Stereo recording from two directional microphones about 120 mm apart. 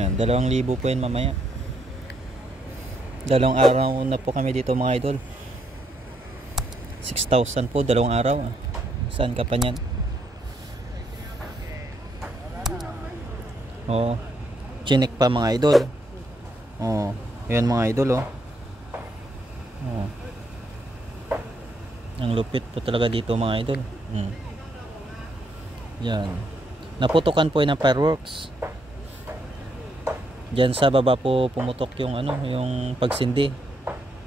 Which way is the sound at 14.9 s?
35° right (ahead or behind).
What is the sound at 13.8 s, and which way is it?
Speech, 60° right (ahead or behind).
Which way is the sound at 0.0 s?
75° right (ahead or behind).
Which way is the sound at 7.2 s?
60° right (ahead or behind).